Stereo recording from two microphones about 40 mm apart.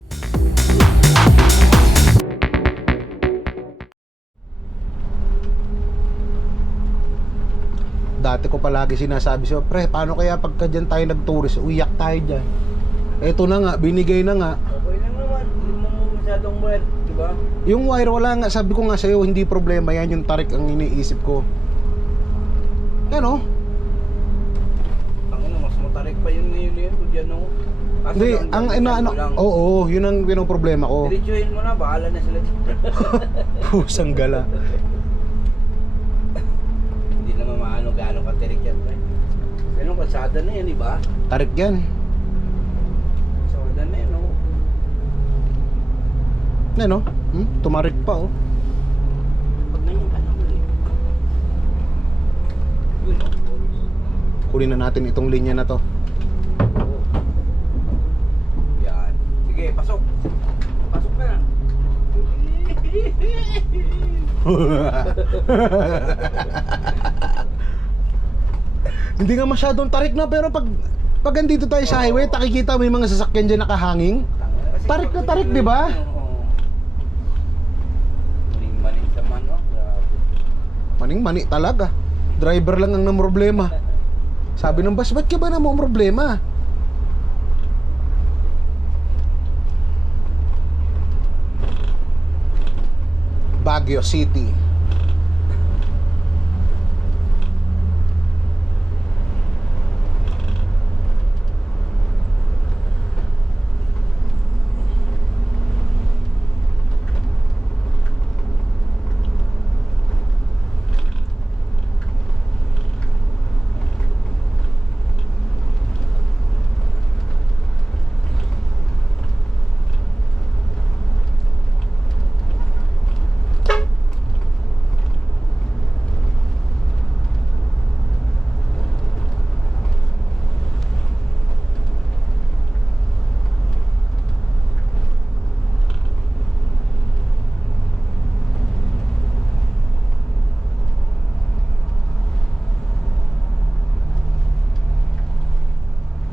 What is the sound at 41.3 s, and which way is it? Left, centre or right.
A man's voice, centre.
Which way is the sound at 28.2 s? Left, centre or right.
Centre.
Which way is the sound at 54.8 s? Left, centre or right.
Centre.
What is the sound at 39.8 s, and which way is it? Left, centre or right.
Speech, left.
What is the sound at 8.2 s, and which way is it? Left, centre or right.
A man's voice, centre.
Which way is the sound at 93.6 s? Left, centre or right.
Centre.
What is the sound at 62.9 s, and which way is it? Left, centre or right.
Vehicle, left.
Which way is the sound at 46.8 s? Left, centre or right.
Centre.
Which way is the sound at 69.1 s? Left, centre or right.
Left.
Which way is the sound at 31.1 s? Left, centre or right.
Left.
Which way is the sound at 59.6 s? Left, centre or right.
Left.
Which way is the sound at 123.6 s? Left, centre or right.
Centre.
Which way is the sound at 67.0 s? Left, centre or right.
Centre.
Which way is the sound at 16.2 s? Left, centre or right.
Left.